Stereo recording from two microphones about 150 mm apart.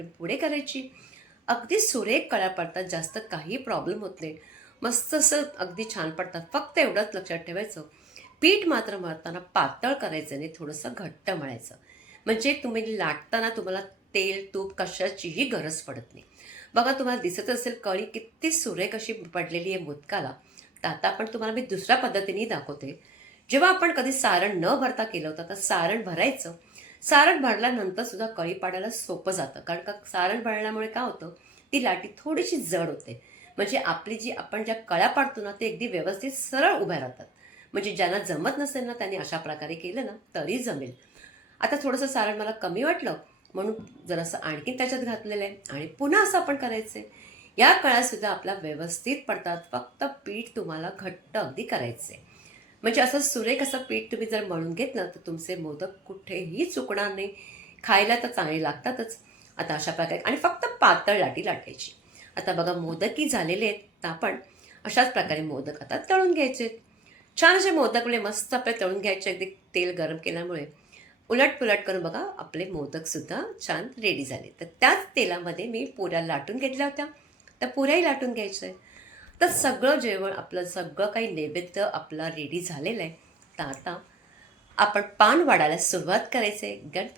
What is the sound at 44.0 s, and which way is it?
A woman's voice, 15° right (ahead or behind).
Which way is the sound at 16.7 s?
10° right (ahead or behind).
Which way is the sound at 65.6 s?
10° right (ahead or behind).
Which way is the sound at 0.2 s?
10° right (ahead or behind).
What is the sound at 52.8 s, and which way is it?
A woman's voice, 10° right (ahead or behind).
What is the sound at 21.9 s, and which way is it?
A woman's voice, 10° right (ahead or behind).